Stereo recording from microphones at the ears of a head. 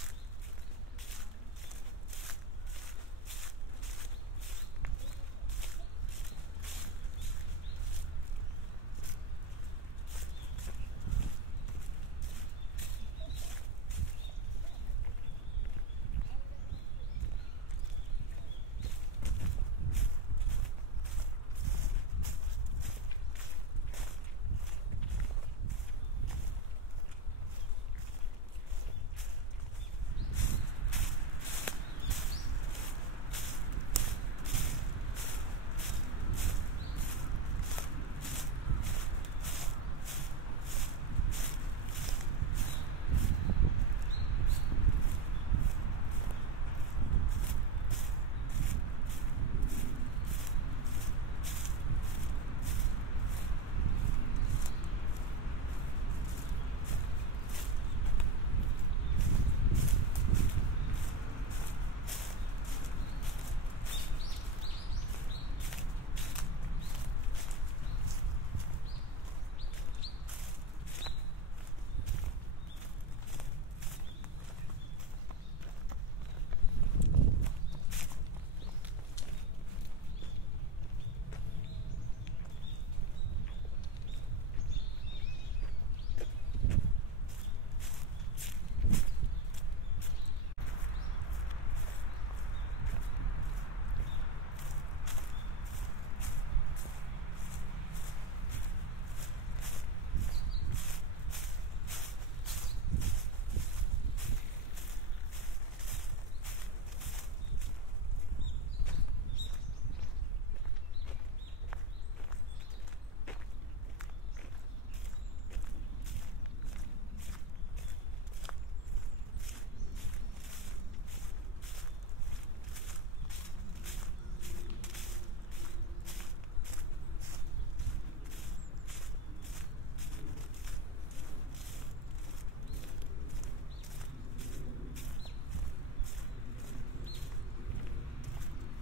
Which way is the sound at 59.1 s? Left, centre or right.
Right.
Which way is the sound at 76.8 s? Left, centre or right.
Right.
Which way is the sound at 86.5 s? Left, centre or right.
Right.